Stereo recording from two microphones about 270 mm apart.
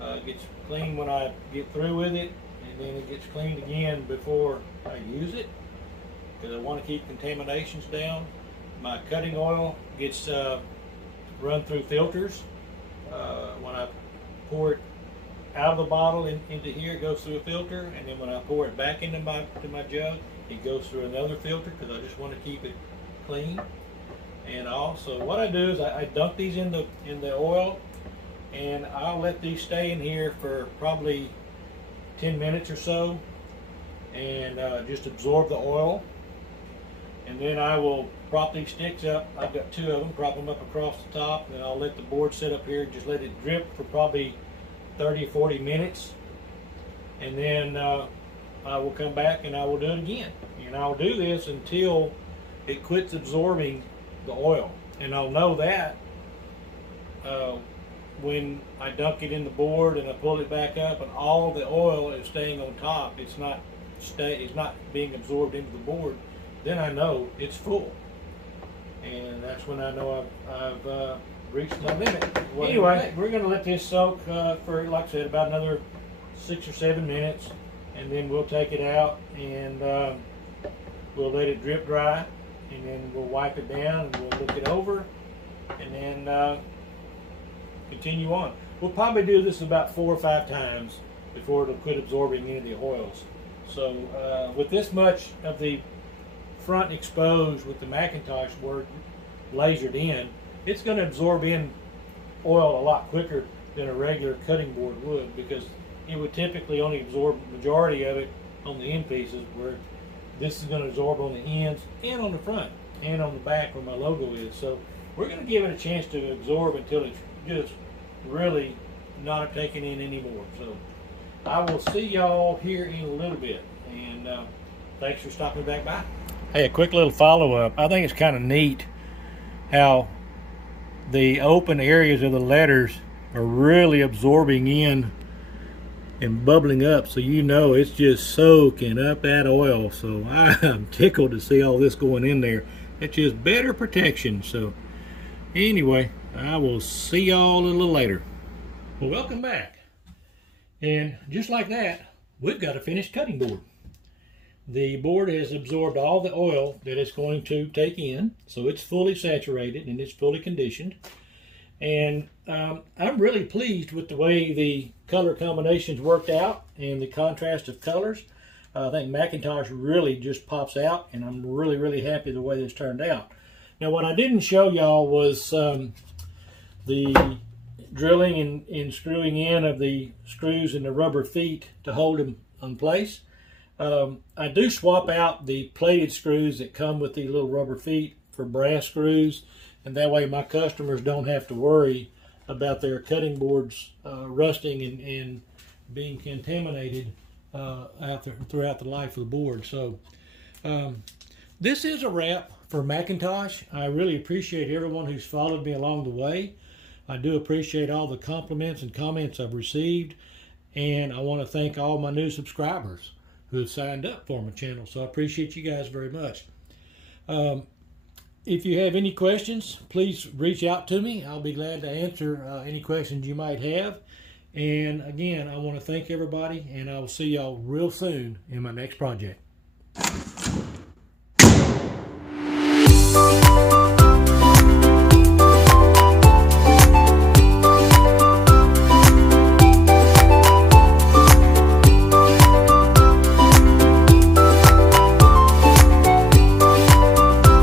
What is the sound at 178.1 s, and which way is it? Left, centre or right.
Speech, centre.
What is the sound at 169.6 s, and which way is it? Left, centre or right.
Speech, centre.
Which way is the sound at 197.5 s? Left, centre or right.
Centre.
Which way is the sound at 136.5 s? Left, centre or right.
Centre.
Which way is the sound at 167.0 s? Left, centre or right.
Centre.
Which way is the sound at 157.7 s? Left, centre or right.
Right.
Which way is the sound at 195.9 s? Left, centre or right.
Right.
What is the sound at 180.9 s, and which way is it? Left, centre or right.
Speech, right.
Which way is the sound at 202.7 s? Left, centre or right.
Centre.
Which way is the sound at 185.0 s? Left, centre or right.
Centre.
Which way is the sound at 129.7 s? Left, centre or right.
Centre.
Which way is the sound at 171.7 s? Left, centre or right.
Centre.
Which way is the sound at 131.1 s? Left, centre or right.
Centre.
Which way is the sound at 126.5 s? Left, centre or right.
Centre.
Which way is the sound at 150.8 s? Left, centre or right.
Right.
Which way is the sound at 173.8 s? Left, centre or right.
Right.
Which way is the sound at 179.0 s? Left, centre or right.
Centre.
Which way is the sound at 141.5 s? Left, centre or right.
Centre.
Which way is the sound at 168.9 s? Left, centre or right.
Centre.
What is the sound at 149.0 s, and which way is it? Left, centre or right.
Speech, right.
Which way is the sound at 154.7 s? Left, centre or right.
Right.